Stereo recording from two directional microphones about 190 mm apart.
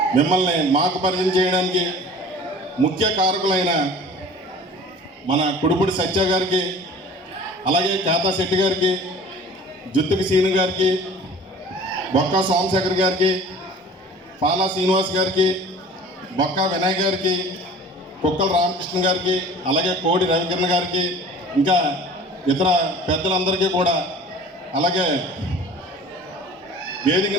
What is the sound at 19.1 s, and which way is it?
A man's voice, 25° right (ahead or behind).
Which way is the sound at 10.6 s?
25° right (ahead or behind).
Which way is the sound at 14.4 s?
25° right (ahead or behind).